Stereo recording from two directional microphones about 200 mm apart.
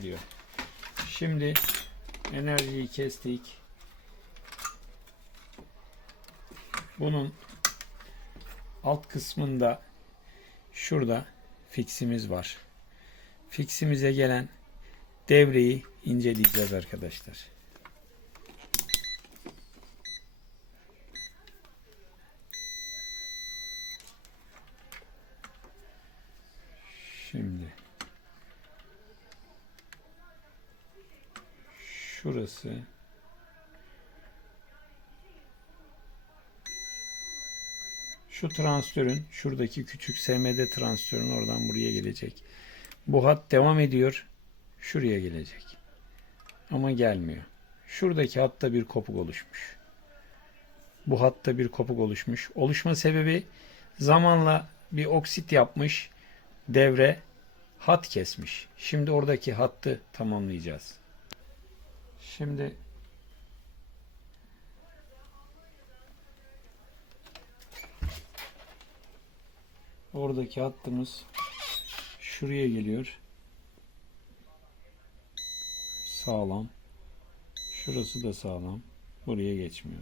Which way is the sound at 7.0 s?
45° left (ahead or behind).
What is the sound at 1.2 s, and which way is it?
Speech, 50° left (ahead or behind).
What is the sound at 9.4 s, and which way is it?
Speech, 45° left (ahead or behind).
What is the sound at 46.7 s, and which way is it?
Speech, 50° left (ahead or behind).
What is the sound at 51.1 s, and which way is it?
Speech, 50° left (ahead or behind).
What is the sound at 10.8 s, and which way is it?
Speech, 50° left (ahead or behind).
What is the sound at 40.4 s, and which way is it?
Speech, 50° left (ahead or behind).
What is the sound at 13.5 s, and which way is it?
Speech, 55° left (ahead or behind).